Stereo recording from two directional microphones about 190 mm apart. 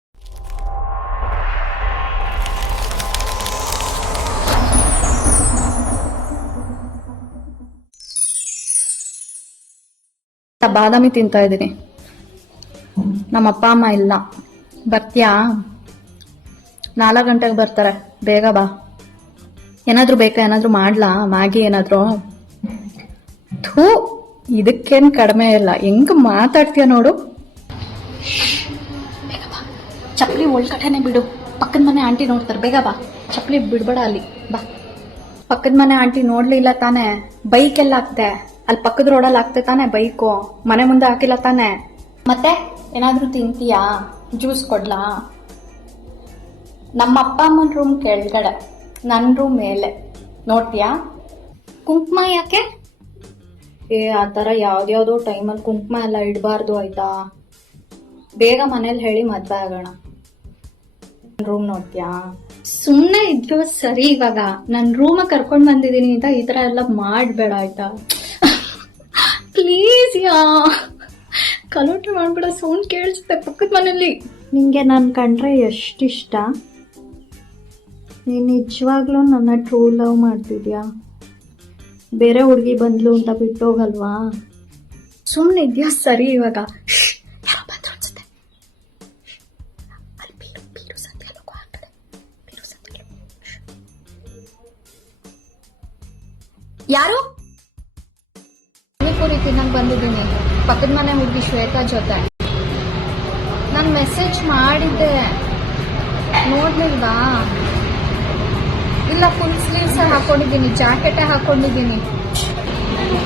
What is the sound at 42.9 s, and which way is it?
A woman's voice, 20° right (ahead or behind).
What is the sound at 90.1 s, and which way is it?
Music, 15° right (ahead or behind).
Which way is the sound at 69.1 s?
20° right (ahead or behind).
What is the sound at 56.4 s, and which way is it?
A woman's voice, 10° right (ahead or behind).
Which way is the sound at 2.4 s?
Centre (ahead or behind).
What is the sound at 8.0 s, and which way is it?
Music, centre (ahead or behind).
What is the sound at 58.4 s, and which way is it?
A woman's voice, 15° right (ahead or behind).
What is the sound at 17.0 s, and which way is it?
Speech, 15° right (ahead or behind).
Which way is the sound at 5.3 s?
Centre (ahead or behind).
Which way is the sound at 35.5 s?
15° right (ahead or behind).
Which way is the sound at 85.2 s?
20° right (ahead or behind).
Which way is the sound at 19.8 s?
10° right (ahead or behind).